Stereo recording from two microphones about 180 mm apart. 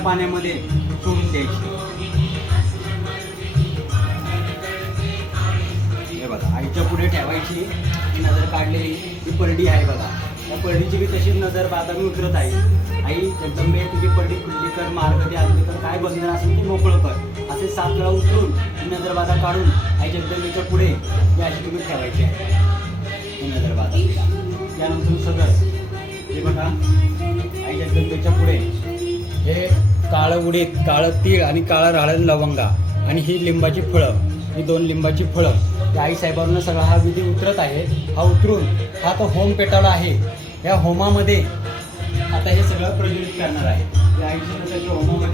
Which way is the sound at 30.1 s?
25° left (ahead or behind).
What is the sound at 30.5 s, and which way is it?
A man's voice, 45° left (ahead or behind).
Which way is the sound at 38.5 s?
25° left (ahead or behind).